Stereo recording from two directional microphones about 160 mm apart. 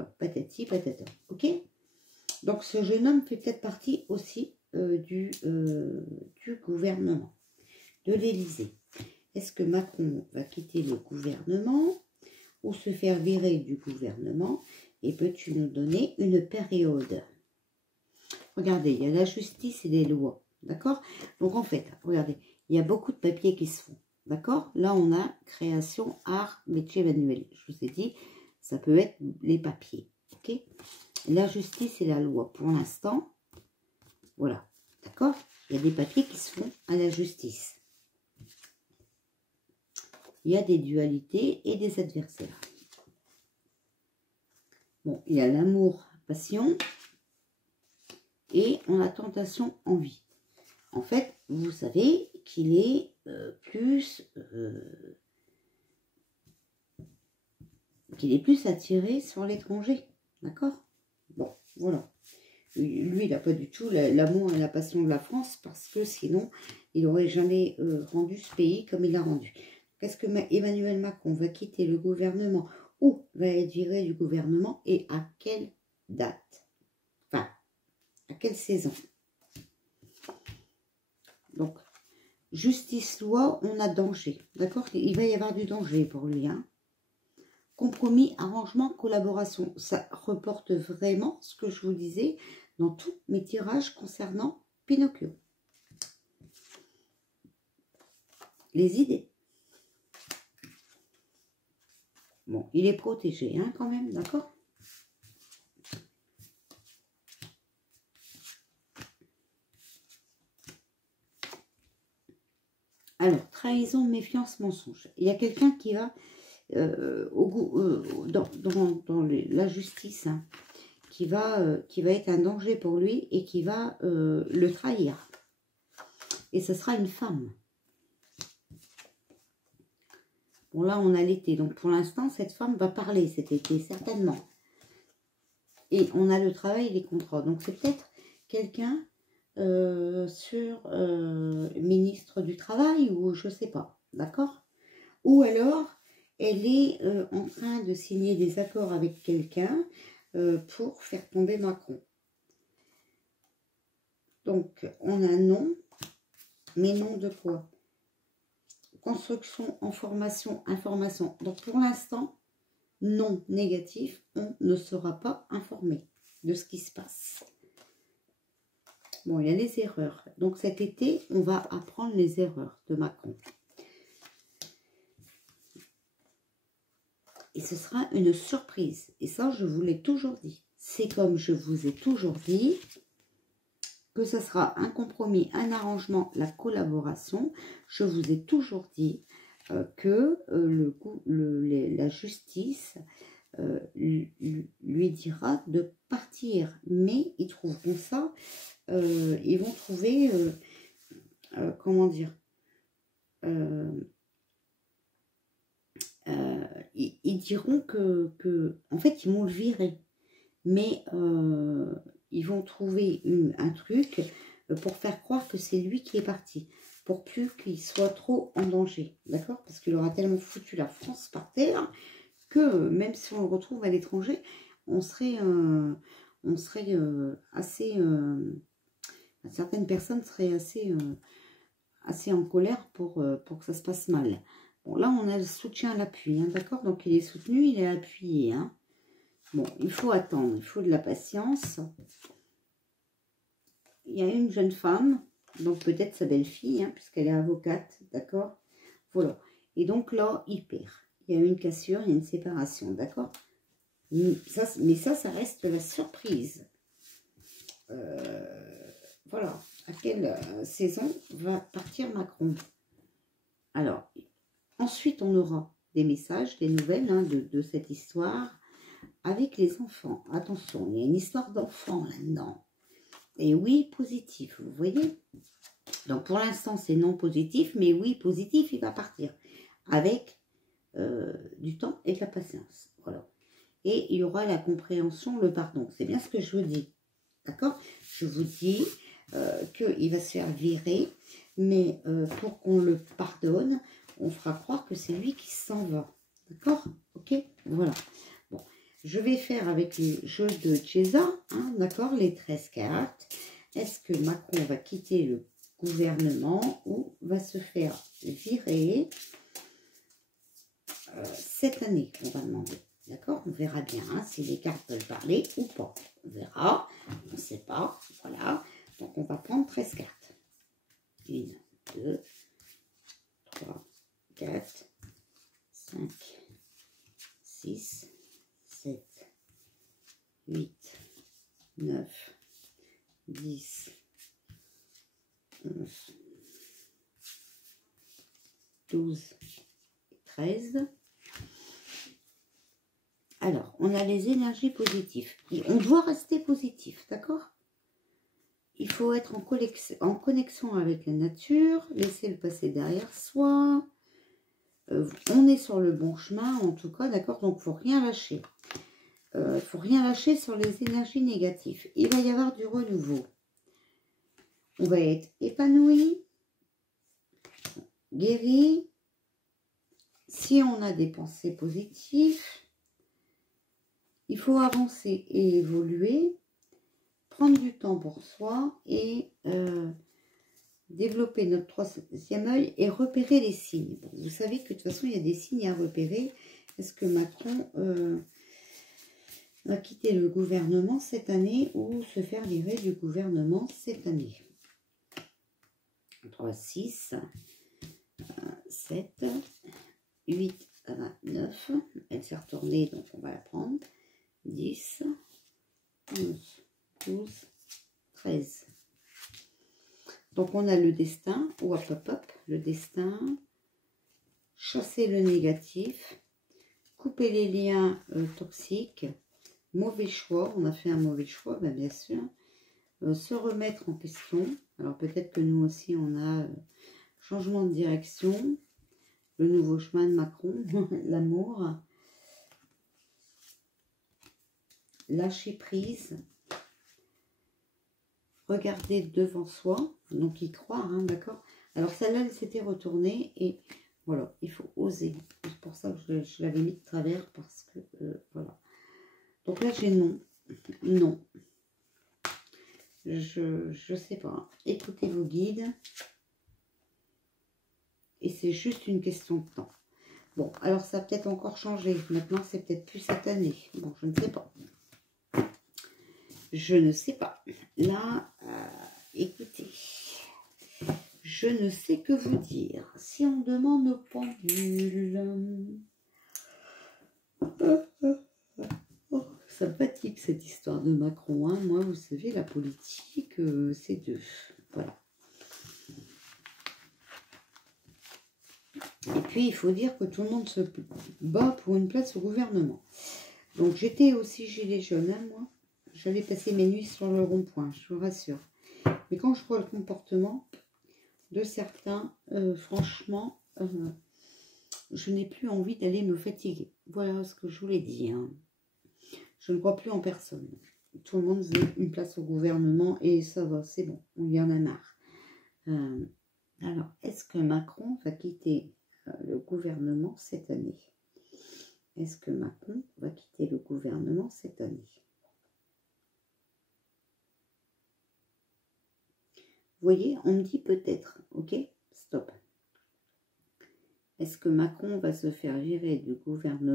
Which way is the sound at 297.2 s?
35° right (ahead or behind).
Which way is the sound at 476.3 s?
20° right (ahead or behind).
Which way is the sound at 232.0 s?
35° right (ahead or behind).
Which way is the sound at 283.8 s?
35° right (ahead or behind).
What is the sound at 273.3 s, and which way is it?
Speech, 35° right (ahead or behind).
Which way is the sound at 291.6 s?
35° right (ahead or behind).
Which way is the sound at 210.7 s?
35° right (ahead or behind).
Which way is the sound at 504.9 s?
40° right (ahead or behind).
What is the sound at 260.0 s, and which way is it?
Speech, 35° right (ahead or behind).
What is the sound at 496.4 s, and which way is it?
Speech, 35° right (ahead or behind).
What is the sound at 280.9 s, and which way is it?
Speech, 35° right (ahead or behind).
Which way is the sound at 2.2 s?
35° right (ahead or behind).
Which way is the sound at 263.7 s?
35° right (ahead or behind).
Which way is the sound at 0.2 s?
35° right (ahead or behind).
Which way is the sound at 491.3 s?
35° right (ahead or behind).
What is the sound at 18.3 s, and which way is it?
Speech, 35° right (ahead or behind).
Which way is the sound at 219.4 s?
40° right (ahead or behind).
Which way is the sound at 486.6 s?
5° left (ahead or behind).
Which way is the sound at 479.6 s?
40° right (ahead or behind).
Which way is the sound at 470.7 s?
50° right (ahead or behind).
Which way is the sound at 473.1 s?
25° right (ahead or behind).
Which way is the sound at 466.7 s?
40° right (ahead or behind).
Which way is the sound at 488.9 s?
40° right (ahead or behind).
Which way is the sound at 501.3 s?
40° right (ahead or behind).